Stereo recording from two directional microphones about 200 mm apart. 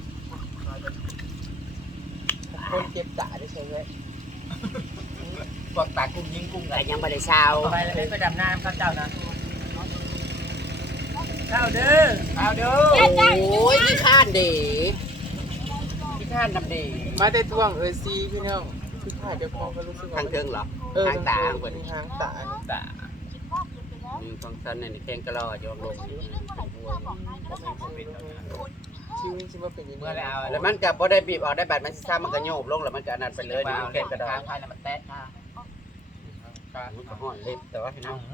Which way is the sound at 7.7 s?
10° right (ahead or behind).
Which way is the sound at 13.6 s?
20° left (ahead or behind).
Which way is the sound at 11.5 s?
10° right (ahead or behind).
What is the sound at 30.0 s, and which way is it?
Speech, 10° left (ahead or behind).